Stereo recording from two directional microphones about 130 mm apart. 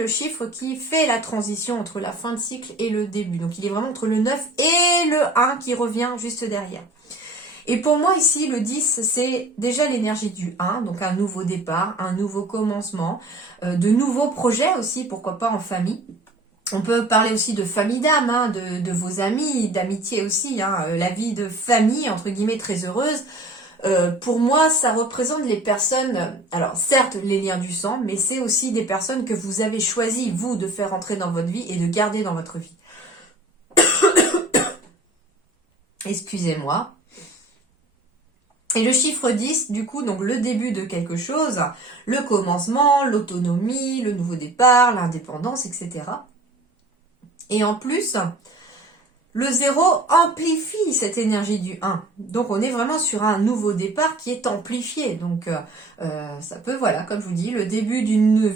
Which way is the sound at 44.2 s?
25° left (ahead or behind).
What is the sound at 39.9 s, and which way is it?
Speech, 20° left (ahead or behind).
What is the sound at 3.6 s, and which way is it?
Speech, 25° left (ahead or behind).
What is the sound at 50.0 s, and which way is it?
Speech, 25° left (ahead or behind).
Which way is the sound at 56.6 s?
20° left (ahead or behind).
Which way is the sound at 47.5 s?
30° left (ahead or behind).